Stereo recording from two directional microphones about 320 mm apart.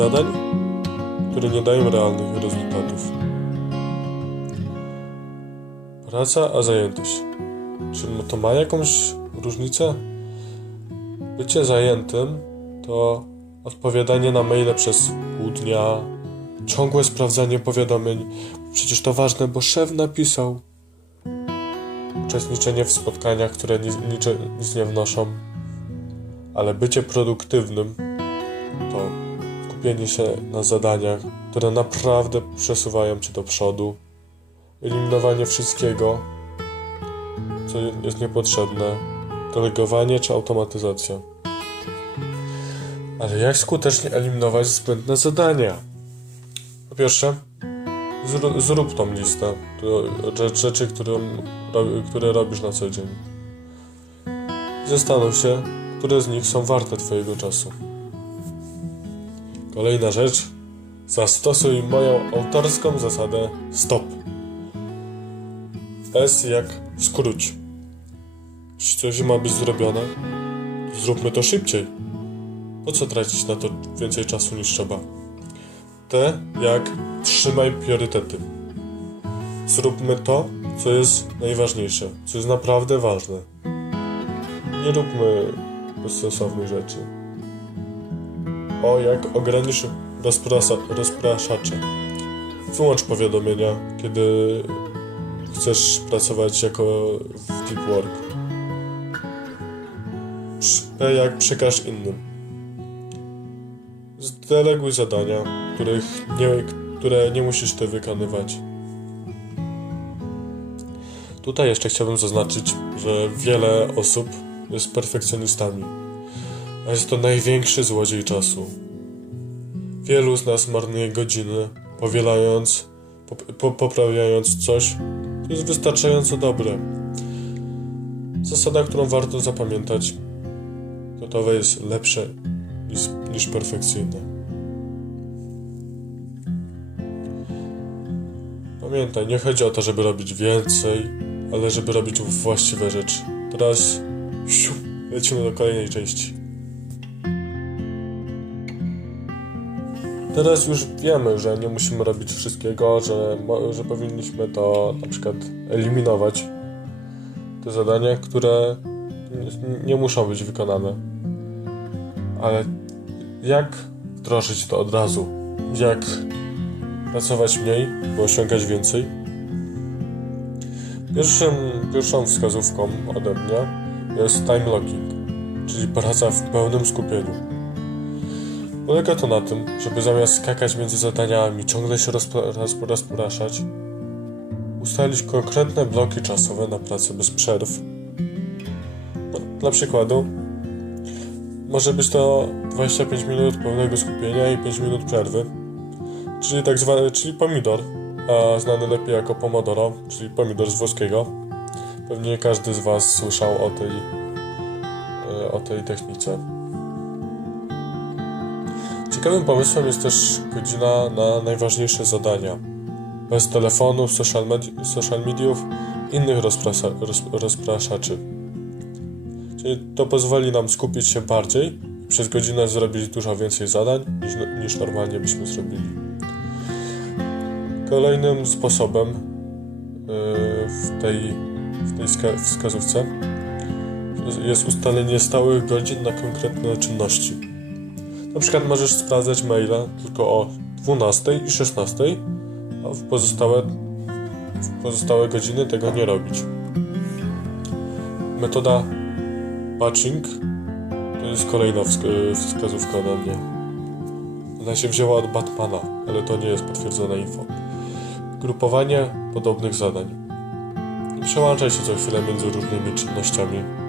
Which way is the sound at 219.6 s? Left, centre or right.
Centre.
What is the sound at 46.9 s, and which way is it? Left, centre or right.
Speech, centre.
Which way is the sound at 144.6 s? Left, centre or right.
Centre.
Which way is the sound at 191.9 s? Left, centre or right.
Centre.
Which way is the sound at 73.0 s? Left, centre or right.
Centre.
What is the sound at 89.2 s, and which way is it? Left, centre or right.
Speech, centre.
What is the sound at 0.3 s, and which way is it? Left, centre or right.
Music, centre.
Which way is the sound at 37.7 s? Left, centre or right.
Centre.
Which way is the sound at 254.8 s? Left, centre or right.
Centre.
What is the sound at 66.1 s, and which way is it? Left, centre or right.
Speech, centre.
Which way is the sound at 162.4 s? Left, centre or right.
Centre.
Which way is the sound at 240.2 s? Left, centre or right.
Centre.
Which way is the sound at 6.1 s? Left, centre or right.
Centre.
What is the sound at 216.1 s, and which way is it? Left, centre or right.
Speech, centre.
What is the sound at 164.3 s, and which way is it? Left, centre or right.
Speech, centre.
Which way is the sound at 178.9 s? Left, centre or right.
Centre.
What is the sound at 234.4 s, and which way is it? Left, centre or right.
A man's voice, centre.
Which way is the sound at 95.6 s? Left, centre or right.
Centre.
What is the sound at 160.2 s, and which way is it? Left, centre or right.
A man's voice, centre.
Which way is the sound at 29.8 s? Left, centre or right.
Centre.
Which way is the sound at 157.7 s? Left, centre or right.
Centre.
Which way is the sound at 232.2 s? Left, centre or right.
Centre.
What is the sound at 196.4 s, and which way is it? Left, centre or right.
Speech, centre.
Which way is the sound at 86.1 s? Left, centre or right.
Centre.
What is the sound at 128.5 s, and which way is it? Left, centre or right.
Speech, centre.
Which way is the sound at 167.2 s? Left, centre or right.
Centre.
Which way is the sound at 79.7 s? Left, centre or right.
Centre.